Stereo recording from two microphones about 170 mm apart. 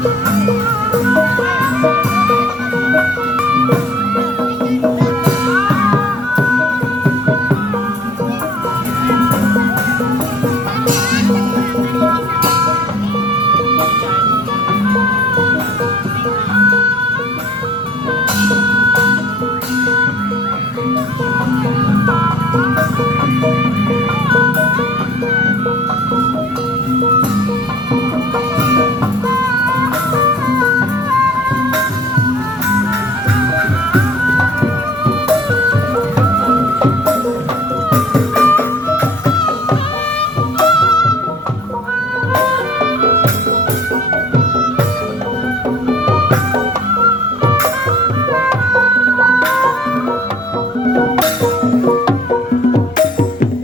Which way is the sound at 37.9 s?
Centre (ahead or behind).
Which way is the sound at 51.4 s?
25° left (ahead or behind).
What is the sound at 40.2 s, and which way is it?
Music, 25° left (ahead or behind).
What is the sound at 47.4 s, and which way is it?
Music, 20° right (ahead or behind).